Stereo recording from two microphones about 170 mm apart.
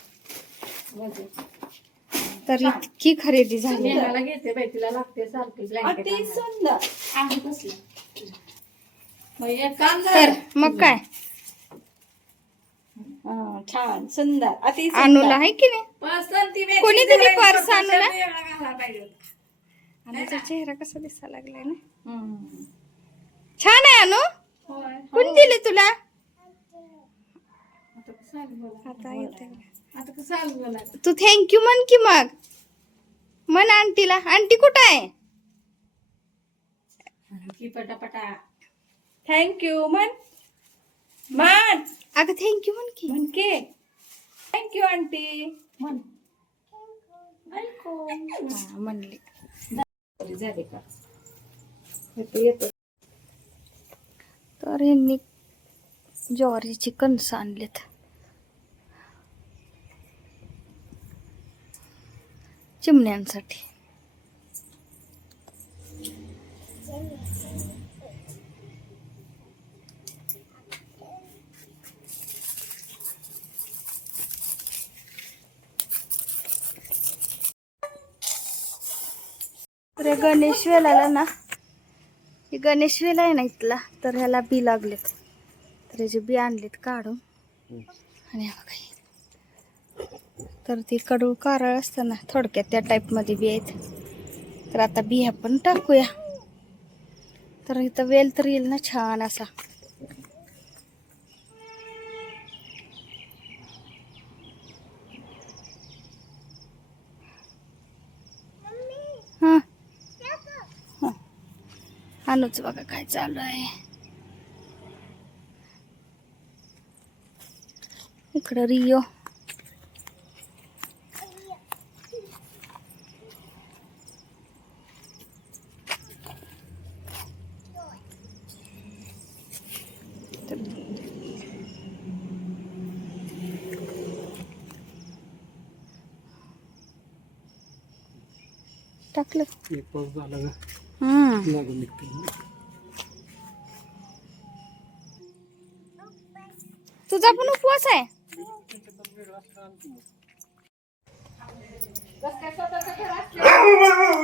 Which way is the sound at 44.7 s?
40° right (ahead or behind).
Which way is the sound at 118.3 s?
Centre (ahead or behind).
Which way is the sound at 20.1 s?
10° left (ahead or behind).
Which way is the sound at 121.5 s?
30° left (ahead or behind).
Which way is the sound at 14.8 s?
Centre (ahead or behind).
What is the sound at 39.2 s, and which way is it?
A woman's voice, 40° right (ahead or behind).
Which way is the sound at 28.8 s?
5° left (ahead or behind).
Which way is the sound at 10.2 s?
5° left (ahead or behind).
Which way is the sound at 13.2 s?
40° right (ahead or behind).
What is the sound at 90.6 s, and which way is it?
A woman's voice, 5° left (ahead or behind).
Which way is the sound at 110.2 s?
65° left (ahead or behind).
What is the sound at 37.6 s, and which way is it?
Speech, 70° right (ahead or behind).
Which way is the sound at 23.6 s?
5° left (ahead or behind).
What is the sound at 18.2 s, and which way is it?
A woman's voice, 90° right.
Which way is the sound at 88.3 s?
Centre (ahead or behind).